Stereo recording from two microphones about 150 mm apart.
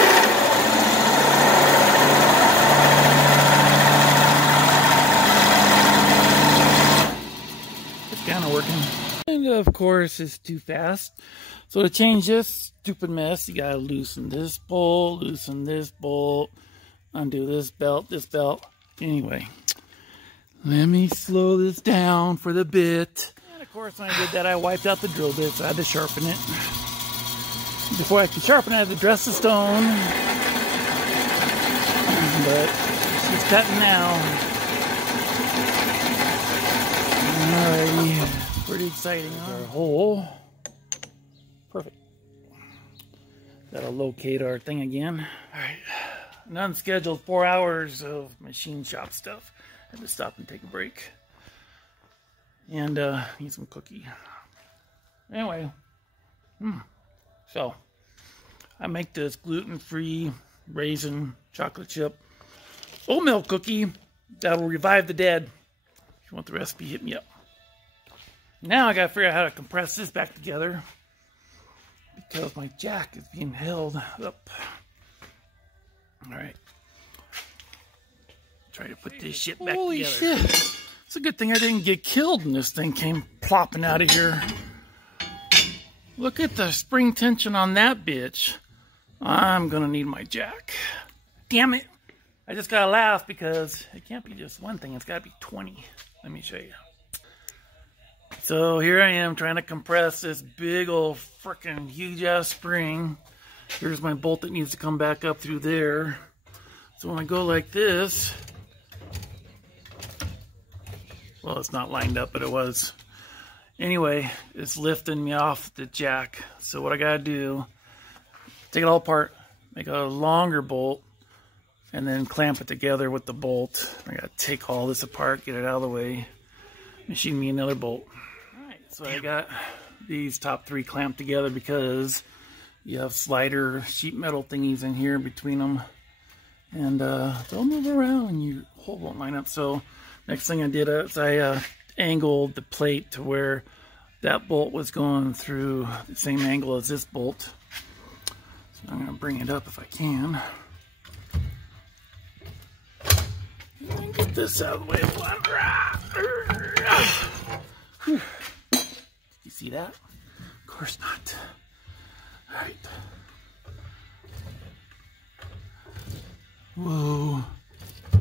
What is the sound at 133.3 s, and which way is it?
Speech, 20° left (ahead or behind).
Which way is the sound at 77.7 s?
10° left (ahead or behind).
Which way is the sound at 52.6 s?
Centre (ahead or behind).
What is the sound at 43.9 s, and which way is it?
Speech, 15° right (ahead or behind).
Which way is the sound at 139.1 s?
10° left (ahead or behind).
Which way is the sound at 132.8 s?
30° left (ahead or behind).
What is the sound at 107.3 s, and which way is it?
Speech, 10° left (ahead or behind).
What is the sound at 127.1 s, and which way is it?
Speech, 10° left (ahead or behind).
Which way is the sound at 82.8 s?
15° left (ahead or behind).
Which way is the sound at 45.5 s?
5° left (ahead or behind).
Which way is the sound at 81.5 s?
25° left (ahead or behind).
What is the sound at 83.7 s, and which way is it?
Speech, 35° left (ahead or behind).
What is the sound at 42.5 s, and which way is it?
Music, 25° left (ahead or behind).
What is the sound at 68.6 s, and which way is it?
Speech, 5° right (ahead or behind).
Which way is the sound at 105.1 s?
5° left (ahead or behind).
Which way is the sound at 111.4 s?
15° left (ahead or behind).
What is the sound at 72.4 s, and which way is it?
Speech, 30° right (ahead or behind).